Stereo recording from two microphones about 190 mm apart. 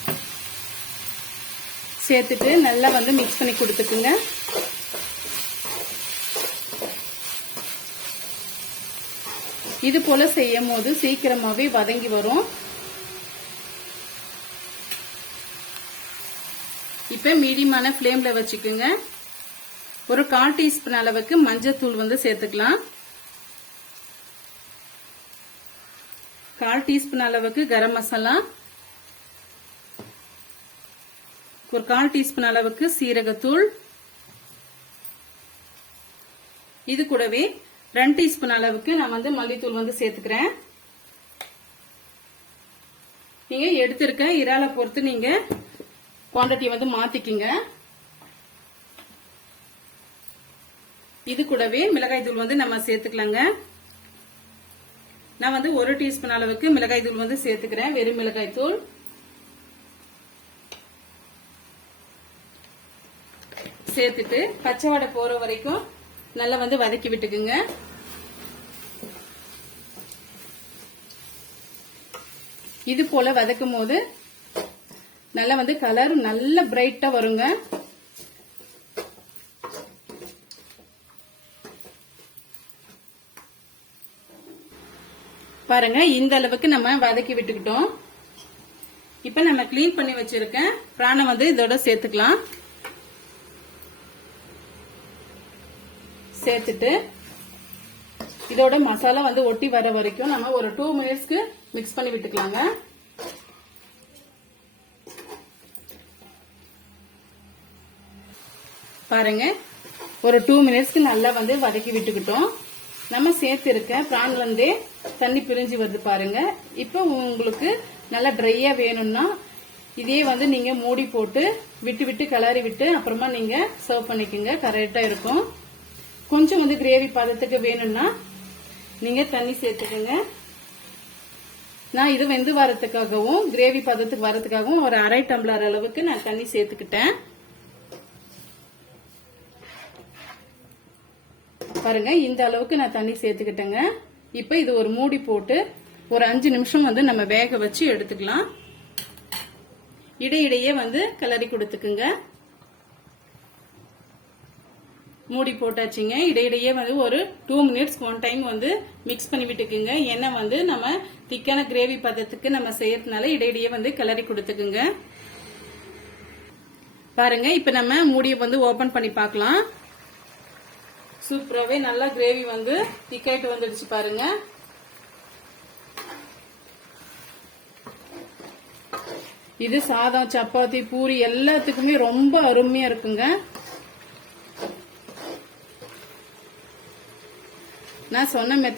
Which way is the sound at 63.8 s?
55° left (ahead or behind).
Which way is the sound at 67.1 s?
50° left (ahead or behind).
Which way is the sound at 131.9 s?
45° left (ahead or behind).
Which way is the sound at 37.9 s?
65° left (ahead or behind).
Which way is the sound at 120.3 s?
35° left (ahead or behind).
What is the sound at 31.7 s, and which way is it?
A woman's voice, 60° left (ahead or behind).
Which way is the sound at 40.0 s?
40° left (ahead or behind).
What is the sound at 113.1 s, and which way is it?
Speech, 35° left (ahead or behind).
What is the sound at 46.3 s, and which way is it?
Speech, 30° left (ahead or behind).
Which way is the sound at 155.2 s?
40° left (ahead or behind).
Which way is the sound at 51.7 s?
65° left (ahead or behind).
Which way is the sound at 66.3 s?
25° left (ahead or behind).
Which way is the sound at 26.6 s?
50° left (ahead or behind).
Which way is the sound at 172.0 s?
25° left (ahead or behind).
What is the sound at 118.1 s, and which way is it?
A woman's voice, 40° left (ahead or behind).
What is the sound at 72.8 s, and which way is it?
A woman's voice, 45° left (ahead or behind).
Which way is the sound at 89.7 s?
60° left (ahead or behind).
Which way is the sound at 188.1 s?
45° left (ahead or behind).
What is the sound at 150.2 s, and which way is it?
A woman's voice, 40° left (ahead or behind).